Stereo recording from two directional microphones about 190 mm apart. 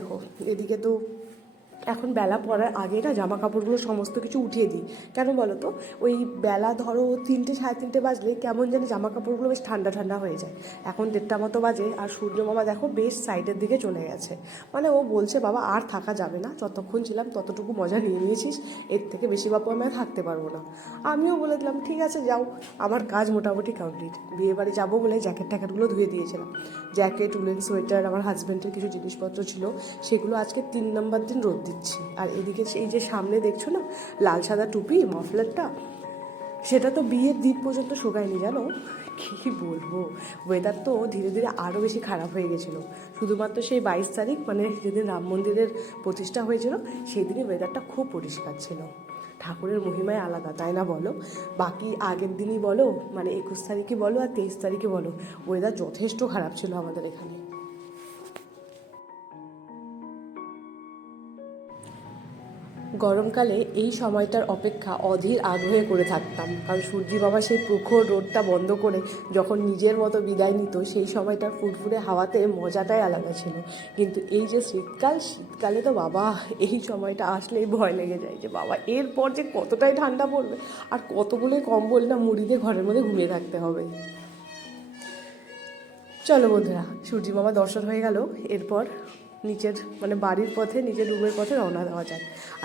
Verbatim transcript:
দেখো এদিকে তো এখন বেলা পড়ার আগে না জামা কাপড়গুলো সমস্ত কিছু উঠিয়ে দিই। কেন বলো তো, ওই বেলা ধরো তিনটে সাড়ে তিনটে বাজলে কেমন জানি জামা কাপড়গুলো বেশ ঠান্ডা ঠান্ডা হয়ে যায়। এখন দেড়টা মতো বাজে আর সূর্য মামা দেখো বেশ সাইডের দিকে চলে গেছে। মানে ও বলছে বাবা আর থাকা যাবে না, যতক্ষণ ছিলাম ততটুকু মজা নিয়ে নিয়েছিস, এর থেকে বেশি বাপু আমি আর থাকতে পারবো না। আমিও বলে দিলাম ঠিক আছে যাও, আমার কাজ মোটামুটি কমপ্লিট। বিয়ে বাড়ি যাবো বলে জ্যাকেট ট্যাকেটগুলো ধুয়ে দিয়েছিলাম। জ্যাকেট, উলেন সোয়েটার, আমার হাজব্যান্ডের কিছু জিনিসপত্র ছিল, সেগুলো আজকে তিন নম্বর দিন রোদ দিচ্ছি। আর এদিকে এই যে সামনে দেখছো না লাল সাদা টুপি মফলারটা, সেটা তো বিয়ের দিন পর্যন্ত শোকায়নি জানো। কী বলবো, ওয়েদার তো ধীরে ধীরে আরও বেশি খারাপ হয়ে গেছিলো। শুধুমাত্র সেই বাইশ তারিখ মানে যেদিন রাম মন্দিরের প্রতিষ্ঠা হয়েছিল সেই দিনই ওয়েদারটা খুব পরিষ্কার ছিল। ঠাকুরের মহিমায় আলাদা, তাই না বলো? বাকি আগের দিনই বলো, মানে একুশ তারিখে বলো আর তেইশ তারিখে বলো, ওয়েদার যথেষ্ট খারাপ ছিল আমাদের এখানে। গরমকালে এই সময়টার অপেক্ষা অধীর আগ্রহে করে থাকতাম, কারণ সূর্যি বাবা সেই প্রখর রোদটা বন্ধ করে যখন নিজের মতো বিদায় নিত, সেই সময়টার ফুরফুরে হাওয়াতে মজাটাই আলাদা ছিল। কিন্তু এই যে শীতকাল, শীতকালে তো বাবা এই সময়টা আসলেই ভয় লেগে যায় যে বাবা এরপর যে কতটাই ঠান্ডা পড়বে আর কতগুলো কম্বল না মুড়ি দিয়ে ঘরের মধ্যে ঘুমিয়ে থাকতে হবে। চলো বন্ধুরা, সূর্যি মামা দর্শন হয়ে গেল, এরপর নিচের মানে বাড়ির পথে নিজের রুমের পথে রওনা দেওয়া যায়।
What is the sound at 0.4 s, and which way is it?
A woman's voice, 20° right (ahead or behind).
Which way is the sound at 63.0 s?
15° right (ahead or behind).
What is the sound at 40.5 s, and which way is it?
Speech, 15° right (ahead or behind).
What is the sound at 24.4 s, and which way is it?
Speech, 15° right (ahead or behind).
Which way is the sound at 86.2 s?
20° right (ahead or behind).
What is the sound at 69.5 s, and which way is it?
A woman's voice, 20° right (ahead or behind).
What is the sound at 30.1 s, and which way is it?
Speech, 20° right (ahead or behind).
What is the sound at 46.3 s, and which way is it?
Speech, 15° right (ahead or behind).